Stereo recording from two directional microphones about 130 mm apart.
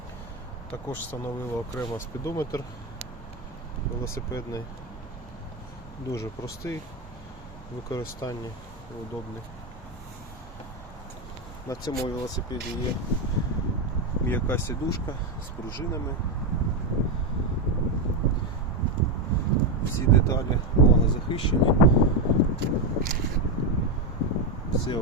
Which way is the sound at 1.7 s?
25° left (ahead or behind).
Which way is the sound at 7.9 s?
25° left (ahead or behind).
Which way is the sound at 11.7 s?
25° left (ahead or behind).